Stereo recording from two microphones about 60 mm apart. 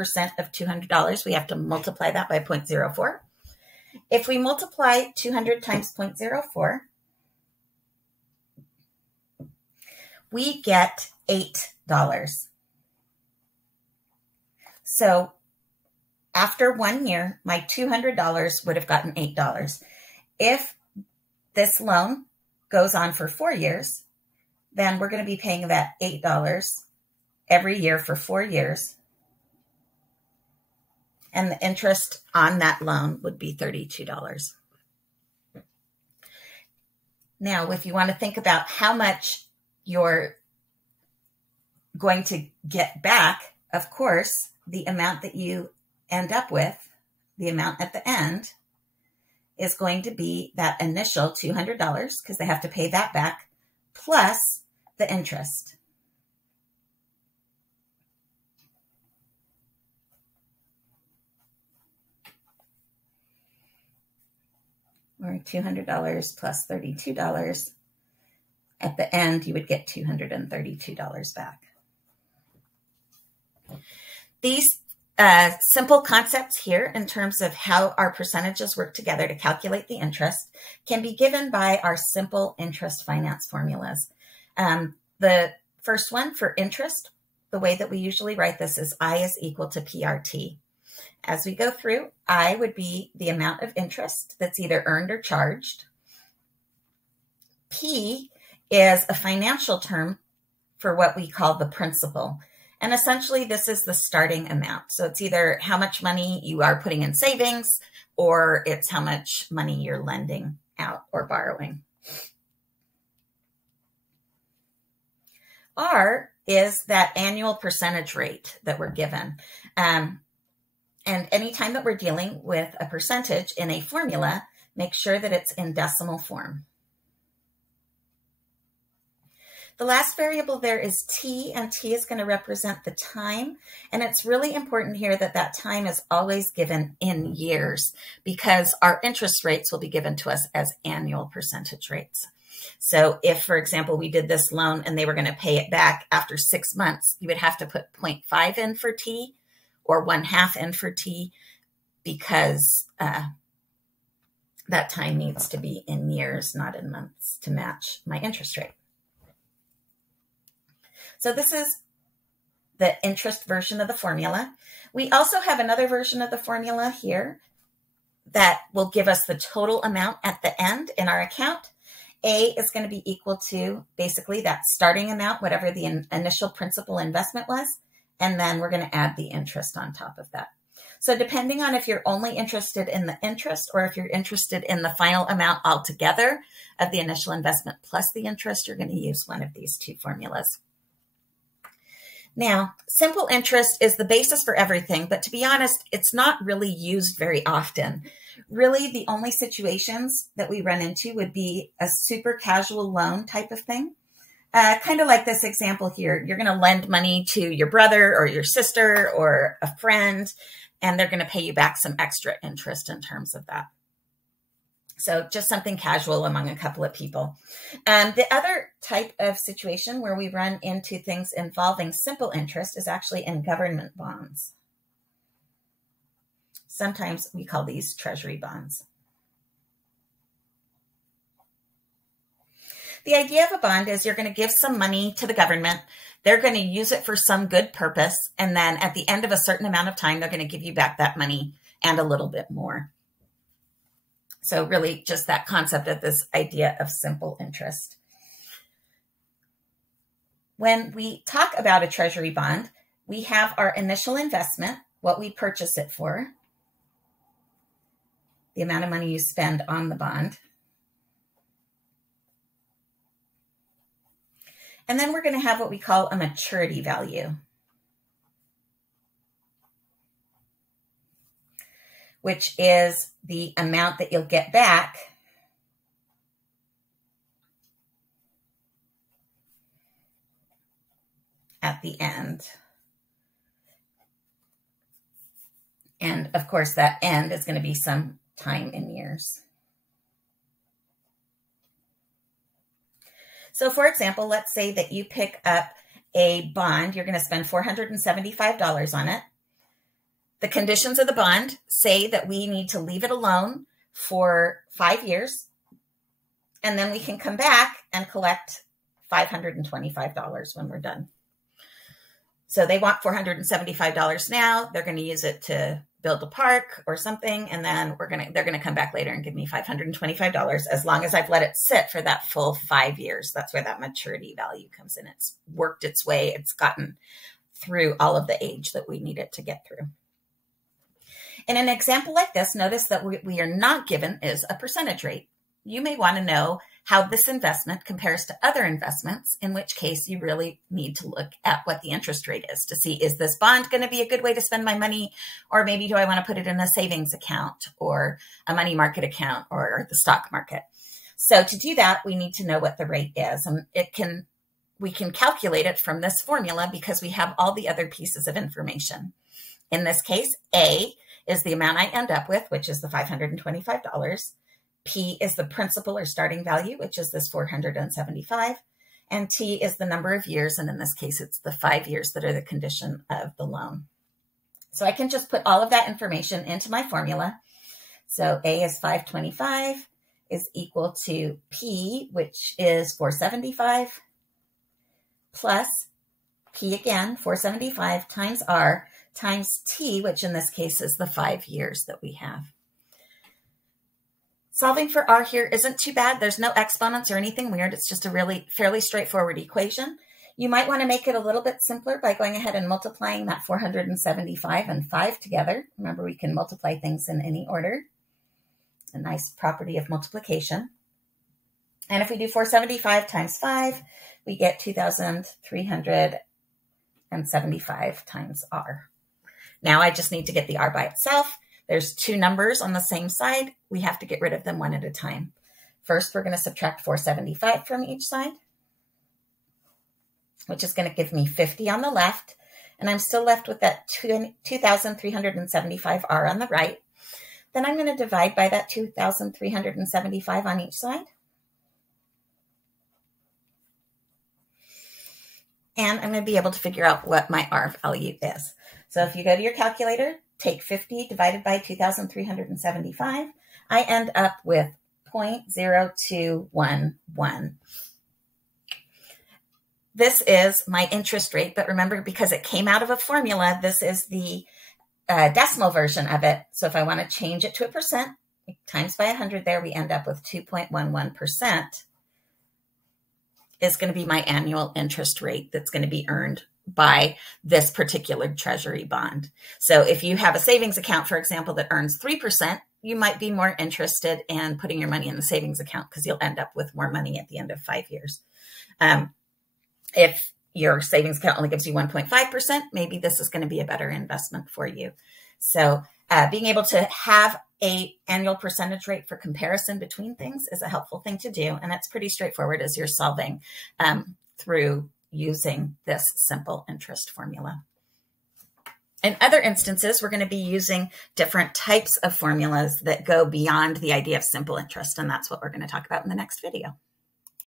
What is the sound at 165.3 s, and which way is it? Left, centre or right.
Speech, right.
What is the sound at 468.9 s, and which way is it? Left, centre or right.
Speech, right.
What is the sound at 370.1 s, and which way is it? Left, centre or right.
Speech, centre.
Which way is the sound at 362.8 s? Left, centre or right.
Right.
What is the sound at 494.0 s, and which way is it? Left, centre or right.
Speech, centre.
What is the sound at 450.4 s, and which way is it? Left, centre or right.
Speech, right.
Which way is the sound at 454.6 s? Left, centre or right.
Right.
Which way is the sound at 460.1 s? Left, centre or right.
Centre.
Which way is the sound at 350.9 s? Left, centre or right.
Right.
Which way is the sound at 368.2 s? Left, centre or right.
Centre.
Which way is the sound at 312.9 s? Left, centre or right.
Centre.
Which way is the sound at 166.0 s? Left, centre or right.
Right.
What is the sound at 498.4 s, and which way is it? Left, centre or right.
Speech, right.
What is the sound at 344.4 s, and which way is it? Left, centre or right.
Speech, centre.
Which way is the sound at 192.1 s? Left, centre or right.
Centre.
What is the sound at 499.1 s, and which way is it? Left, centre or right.
Speech, centre.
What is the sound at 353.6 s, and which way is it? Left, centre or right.
Speech, centre.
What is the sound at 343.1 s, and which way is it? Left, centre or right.
Speech, centre.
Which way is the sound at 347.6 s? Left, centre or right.
Centre.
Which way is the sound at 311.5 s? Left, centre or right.
Centre.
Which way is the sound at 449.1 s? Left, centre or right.
Right.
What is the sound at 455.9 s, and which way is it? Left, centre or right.
Speech, right.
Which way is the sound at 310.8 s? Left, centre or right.
Centre.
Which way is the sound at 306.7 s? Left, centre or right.
Right.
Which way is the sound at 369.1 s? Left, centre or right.
Right.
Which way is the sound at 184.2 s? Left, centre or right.
Centre.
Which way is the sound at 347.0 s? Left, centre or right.
Centre.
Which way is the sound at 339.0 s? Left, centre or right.
Right.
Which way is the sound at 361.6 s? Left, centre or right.
Centre.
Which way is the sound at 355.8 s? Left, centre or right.
Centre.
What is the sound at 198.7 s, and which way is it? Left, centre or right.
Speech, right.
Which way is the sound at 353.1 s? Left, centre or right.
Right.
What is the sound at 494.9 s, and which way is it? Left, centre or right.
A woman's voice, centre.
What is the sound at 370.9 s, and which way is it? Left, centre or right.
Speech, centre.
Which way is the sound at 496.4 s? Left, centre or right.
Centre.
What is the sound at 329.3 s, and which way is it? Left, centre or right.
Speech, centre.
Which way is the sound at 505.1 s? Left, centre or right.
Centre.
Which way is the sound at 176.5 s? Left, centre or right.
Right.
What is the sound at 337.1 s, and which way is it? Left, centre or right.
Speech, right.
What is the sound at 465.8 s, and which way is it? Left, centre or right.
Speech, centre.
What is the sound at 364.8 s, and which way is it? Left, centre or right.
Speech, right.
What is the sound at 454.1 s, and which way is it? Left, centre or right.
Speech, right.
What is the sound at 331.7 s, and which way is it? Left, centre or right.
Speech, right.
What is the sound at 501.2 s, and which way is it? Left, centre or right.
Speech, centre.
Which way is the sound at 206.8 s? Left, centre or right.
Centre.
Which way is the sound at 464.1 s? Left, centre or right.
Right.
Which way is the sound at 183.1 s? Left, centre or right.
Right.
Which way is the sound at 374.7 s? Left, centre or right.
Right.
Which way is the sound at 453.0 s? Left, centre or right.
Right.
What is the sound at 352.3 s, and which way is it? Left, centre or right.
Speech, right.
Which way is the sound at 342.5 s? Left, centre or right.
Right.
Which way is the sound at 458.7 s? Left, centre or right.
Right.